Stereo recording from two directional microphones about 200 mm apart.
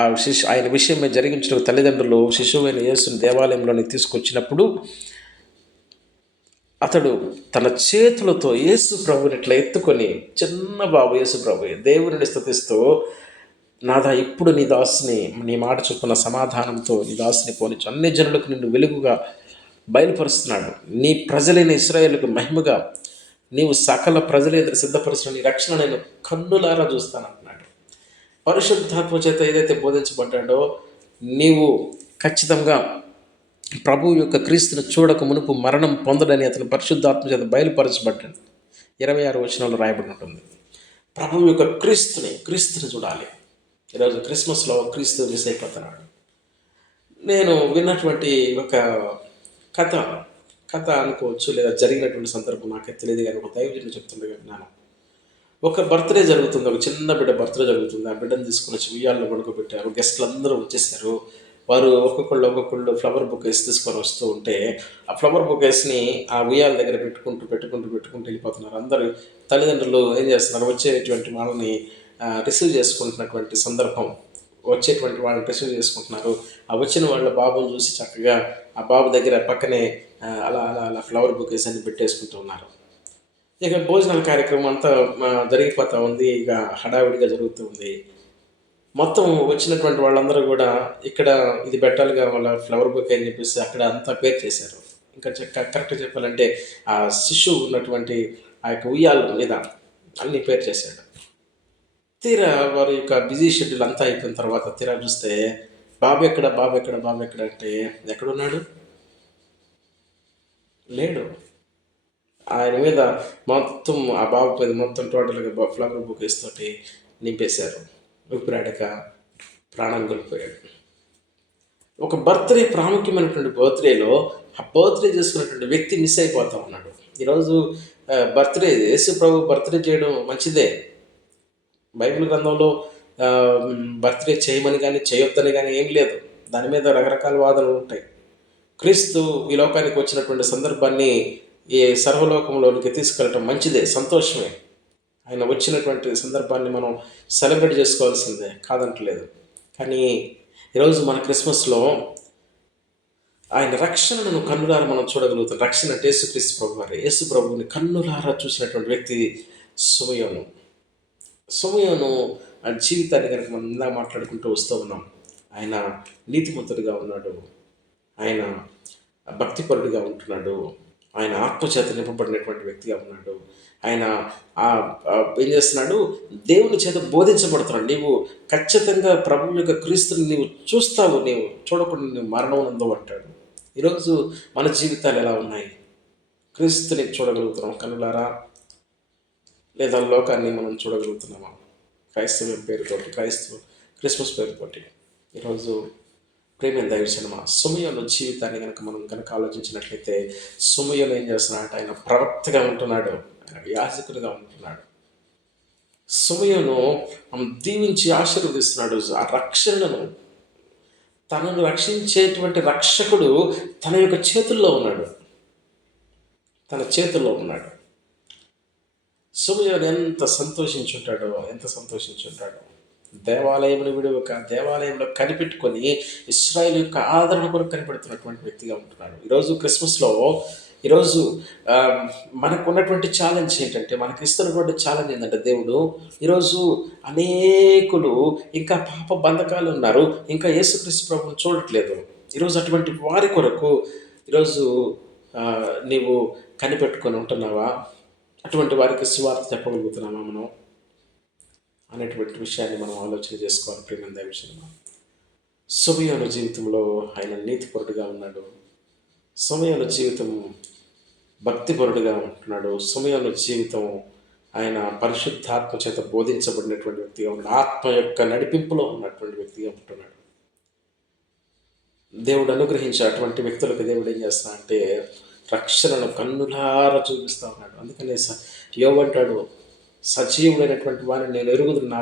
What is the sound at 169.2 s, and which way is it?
Speech, 30° right (ahead or behind).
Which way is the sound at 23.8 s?
5° right (ahead or behind).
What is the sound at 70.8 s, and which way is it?
A man's voice, 30° right (ahead or behind).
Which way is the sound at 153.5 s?
35° right (ahead or behind).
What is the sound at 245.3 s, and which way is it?
Speech, 30° right (ahead or behind).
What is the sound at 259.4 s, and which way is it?
Speech, 30° right (ahead or behind).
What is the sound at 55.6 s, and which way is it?
Speech, 30° right (ahead or behind).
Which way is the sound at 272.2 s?
30° right (ahead or behind).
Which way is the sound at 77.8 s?
30° right (ahead or behind).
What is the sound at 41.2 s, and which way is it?
Speech, 30° right (ahead or behind).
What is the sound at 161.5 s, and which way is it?
Speech, 30° right (ahead or behind).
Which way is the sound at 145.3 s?
30° right (ahead or behind).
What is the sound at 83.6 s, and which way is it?
A man's voice, 30° right (ahead or behind).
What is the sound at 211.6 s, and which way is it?
Speech, 30° right (ahead or behind).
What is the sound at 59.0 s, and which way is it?
Speech, 30° right (ahead or behind).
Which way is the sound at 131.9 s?
30° right (ahead or behind).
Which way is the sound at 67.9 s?
30° right (ahead or behind).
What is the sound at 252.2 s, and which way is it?
Speech, 35° right (ahead or behind).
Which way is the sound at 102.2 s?
30° right (ahead or behind).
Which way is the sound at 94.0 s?
30° right (ahead or behind).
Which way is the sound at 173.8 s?
30° right (ahead or behind).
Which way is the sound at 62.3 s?
30° right (ahead or behind).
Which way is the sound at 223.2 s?
30° right (ahead or behind).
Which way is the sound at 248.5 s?
30° right (ahead or behind).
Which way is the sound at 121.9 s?
30° right (ahead or behind).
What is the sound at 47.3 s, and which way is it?
Speech, 30° right (ahead or behind).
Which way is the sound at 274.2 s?
30° right (ahead or behind).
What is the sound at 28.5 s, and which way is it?
Speech, 30° right (ahead or behind).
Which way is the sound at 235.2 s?
30° right (ahead or behind).